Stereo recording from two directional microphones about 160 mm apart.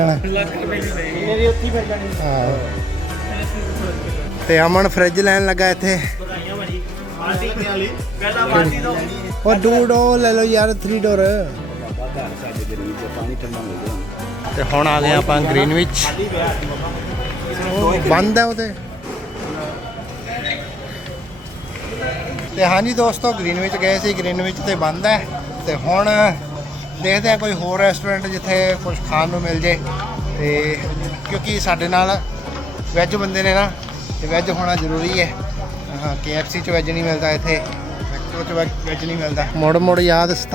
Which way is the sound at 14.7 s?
Centre (ahead or behind).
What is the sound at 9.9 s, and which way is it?
Music, 50° right (ahead or behind).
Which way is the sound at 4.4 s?
10° right (ahead or behind).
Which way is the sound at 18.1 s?
15° right (ahead or behind).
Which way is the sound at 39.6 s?
25° right (ahead or behind).